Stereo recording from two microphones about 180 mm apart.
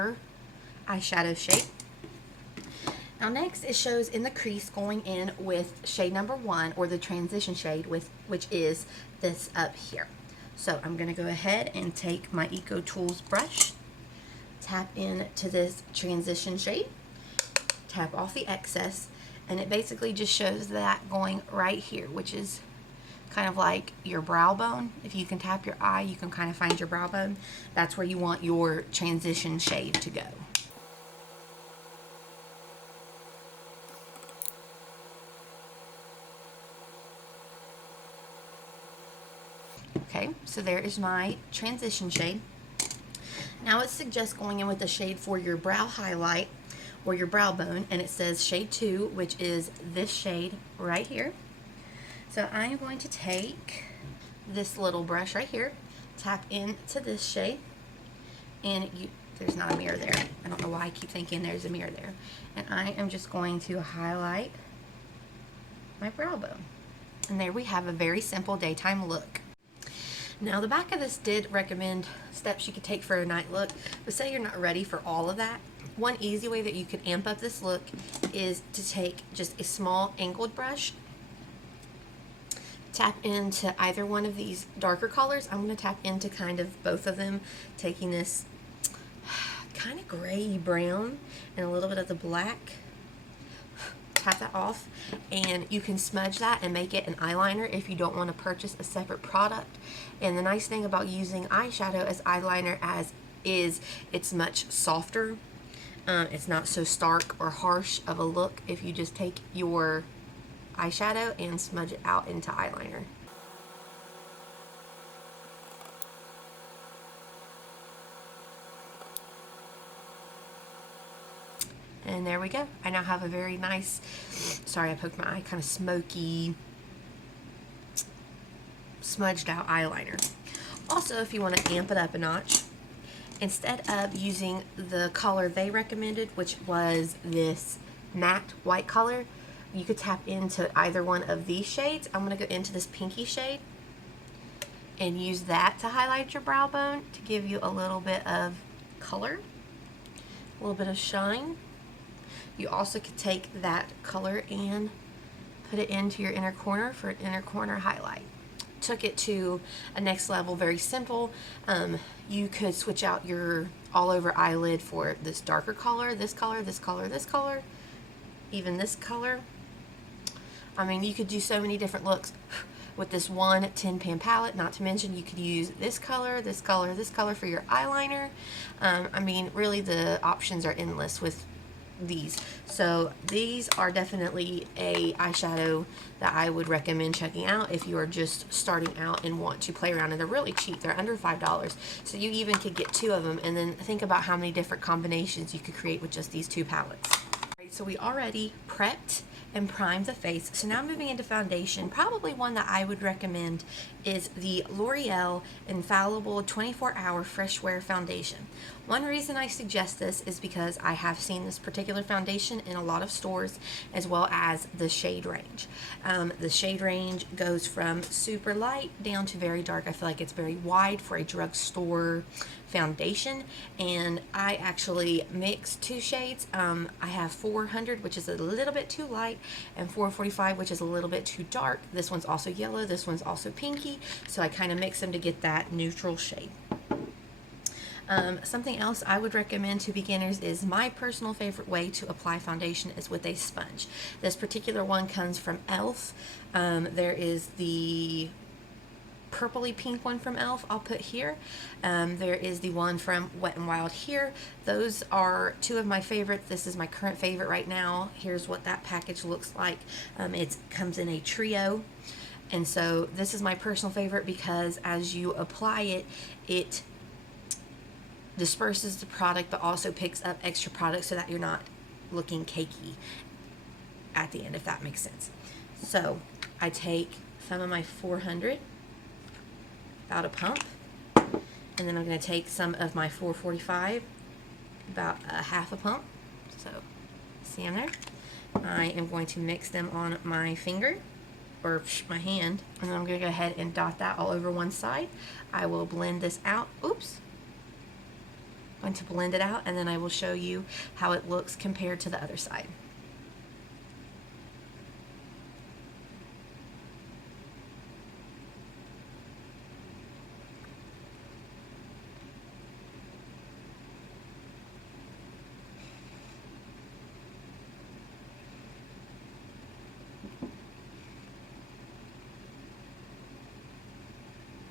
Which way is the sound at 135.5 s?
10° left (ahead or behind).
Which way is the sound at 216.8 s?
15° left (ahead or behind).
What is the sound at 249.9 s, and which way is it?
A woman's voice, 15° left (ahead or behind).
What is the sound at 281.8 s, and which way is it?
Speech, 20° left (ahead or behind).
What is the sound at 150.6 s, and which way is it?
Speech, 15° left (ahead or behind).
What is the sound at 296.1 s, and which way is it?
Speech, 5° left (ahead or behind).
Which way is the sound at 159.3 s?
20° left (ahead or behind).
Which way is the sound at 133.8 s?
15° left (ahead or behind).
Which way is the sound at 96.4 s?
10° left (ahead or behind).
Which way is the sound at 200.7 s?
15° left (ahead or behind).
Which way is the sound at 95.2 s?
5° left (ahead or behind).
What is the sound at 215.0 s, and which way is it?
A woman's voice, 15° left (ahead or behind).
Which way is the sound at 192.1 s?
Centre (ahead or behind).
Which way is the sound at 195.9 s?
5° left (ahead or behind).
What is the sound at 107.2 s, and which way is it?
Speech, 15° left (ahead or behind).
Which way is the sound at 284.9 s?
20° left (ahead or behind).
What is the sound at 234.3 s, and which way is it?
A woman's voice, 15° left (ahead or behind).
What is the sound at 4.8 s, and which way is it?
A woman's voice, 10° left (ahead or behind).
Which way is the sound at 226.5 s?
15° left (ahead or behind).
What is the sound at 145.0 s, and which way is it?
Speech, 5° left (ahead or behind).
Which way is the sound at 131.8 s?
10° left (ahead or behind).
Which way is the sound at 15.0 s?
15° left (ahead or behind).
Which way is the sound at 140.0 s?
5° left (ahead or behind).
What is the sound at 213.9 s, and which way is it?
A woman's voice, 5° left (ahead or behind).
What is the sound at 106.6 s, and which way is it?
A woman's voice, centre (ahead or behind).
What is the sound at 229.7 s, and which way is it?
A woman's voice, 15° left (ahead or behind).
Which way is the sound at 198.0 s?
Centre (ahead or behind).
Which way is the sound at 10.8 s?
15° left (ahead or behind).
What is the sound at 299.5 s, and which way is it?
Speech, 5° left (ahead or behind).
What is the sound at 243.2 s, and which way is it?
Speech, centre (ahead or behind).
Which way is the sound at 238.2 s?
15° left (ahead or behind).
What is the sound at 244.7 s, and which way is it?
A woman's voice, 15° left (ahead or behind).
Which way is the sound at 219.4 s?
15° left (ahead or behind).